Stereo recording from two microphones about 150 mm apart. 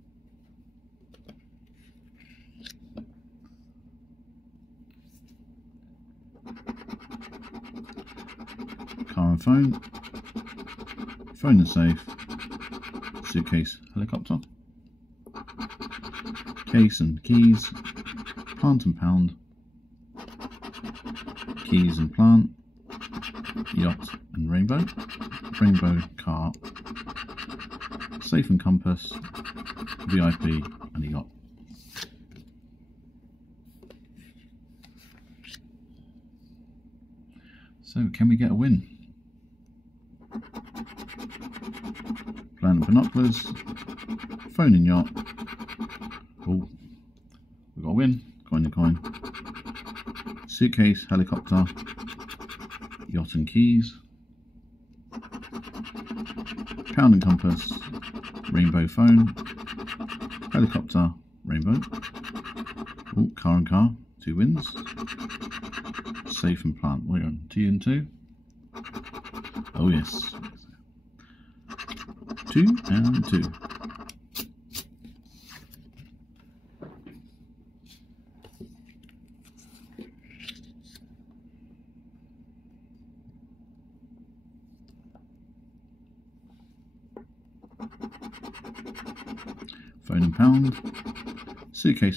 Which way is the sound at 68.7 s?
Centre (ahead or behind).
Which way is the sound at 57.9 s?
Centre (ahead or behind).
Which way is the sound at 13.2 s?
20° left (ahead or behind).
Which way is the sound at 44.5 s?
20° left (ahead or behind).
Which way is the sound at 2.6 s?
Centre (ahead or behind).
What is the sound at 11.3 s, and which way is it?
Speech, 20° left (ahead or behind).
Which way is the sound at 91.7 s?
15° left (ahead or behind).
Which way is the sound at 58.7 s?
20° left (ahead or behind).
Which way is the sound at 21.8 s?
15° left (ahead or behind).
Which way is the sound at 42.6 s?
20° left (ahead or behind).